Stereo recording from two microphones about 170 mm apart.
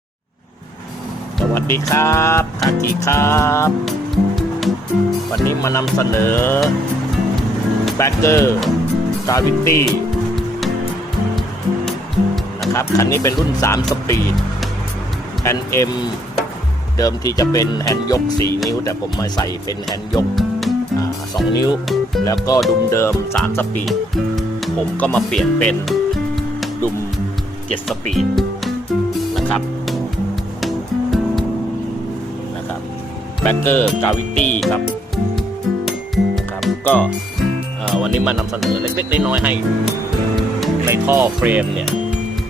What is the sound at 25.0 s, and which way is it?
Speech, 5° left (ahead or behind).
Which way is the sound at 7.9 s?
15° left (ahead or behind).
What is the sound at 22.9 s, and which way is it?
Music, 15° left (ahead or behind).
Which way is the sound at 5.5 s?
15° left (ahead or behind).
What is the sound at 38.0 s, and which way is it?
Speech, centre (ahead or behind).